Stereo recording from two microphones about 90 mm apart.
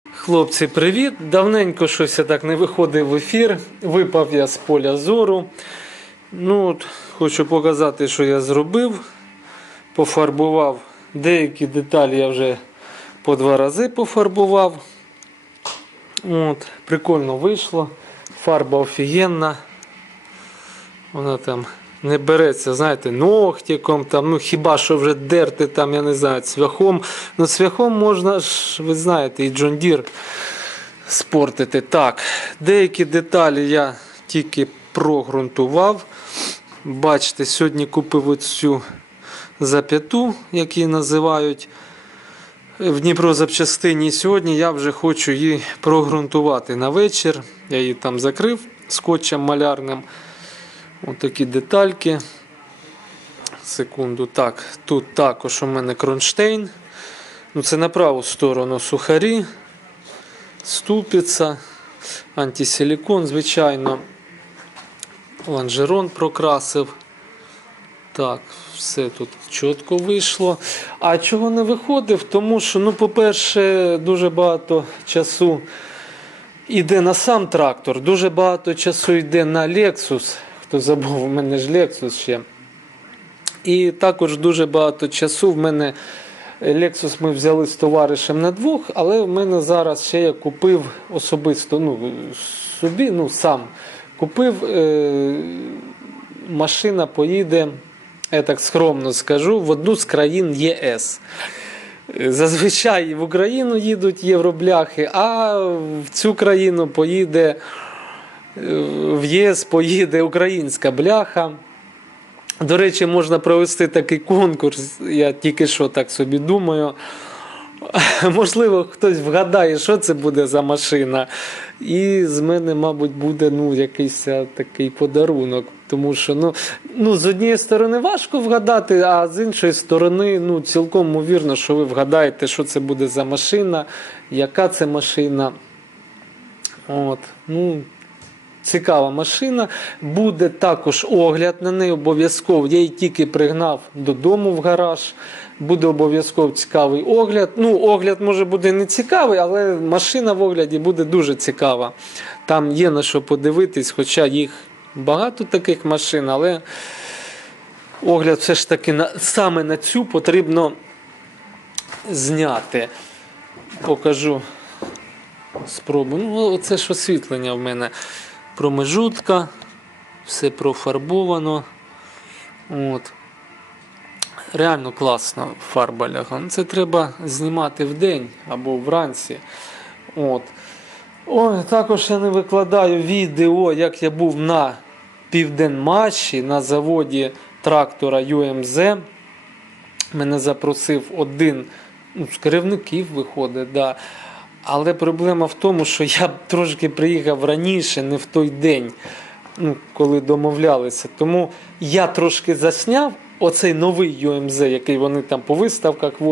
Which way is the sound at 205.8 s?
20° right (ahead or behind).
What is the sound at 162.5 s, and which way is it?
Speech, 15° right (ahead or behind).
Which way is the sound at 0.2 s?
5° right (ahead or behind).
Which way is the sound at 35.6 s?
5° right (ahead or behind).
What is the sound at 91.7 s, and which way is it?
Speech, 25° right (ahead or behind).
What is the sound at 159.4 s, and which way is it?
Speech, 15° right (ahead or behind).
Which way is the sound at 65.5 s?
Centre (ahead or behind).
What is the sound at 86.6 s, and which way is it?
A man's voice, 20° right (ahead or behind).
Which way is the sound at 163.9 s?
5° right (ahead or behind).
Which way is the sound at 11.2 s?
5° left (ahead or behind).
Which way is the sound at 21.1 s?
10° right (ahead or behind).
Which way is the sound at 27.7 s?
25° right (ahead or behind).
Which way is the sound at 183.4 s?
10° right (ahead or behind).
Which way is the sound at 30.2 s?
10° right (ahead or behind).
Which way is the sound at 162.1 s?
Centre (ahead or behind).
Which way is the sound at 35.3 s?
10° right (ahead or behind).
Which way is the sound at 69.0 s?
Centre (ahead or behind).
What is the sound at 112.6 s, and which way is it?
Speech, 10° right (ahead or behind).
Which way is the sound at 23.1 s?
15° right (ahead or behind).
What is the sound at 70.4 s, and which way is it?
A man's voice, 15° right (ahead or behind).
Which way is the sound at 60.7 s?
10° right (ahead or behind).